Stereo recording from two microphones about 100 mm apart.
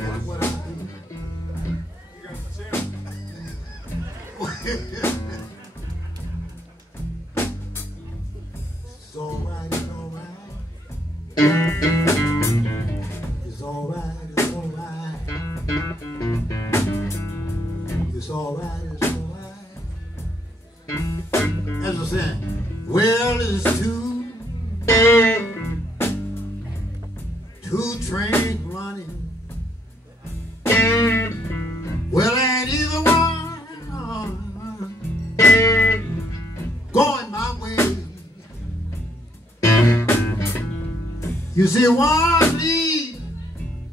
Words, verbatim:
It's alright, it's alright. It's alright, it's alright. It's alright, it's alright. As I said, well, it's two, two trains running. Well, ain't either one going my way. You see, one lead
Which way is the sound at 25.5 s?
20° left (ahead or behind).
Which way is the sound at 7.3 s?
25° left (ahead or behind).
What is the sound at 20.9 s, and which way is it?
Music, 30° left (ahead or behind).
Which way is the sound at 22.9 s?
30° left (ahead or behind).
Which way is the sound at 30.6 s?
25° left (ahead or behind).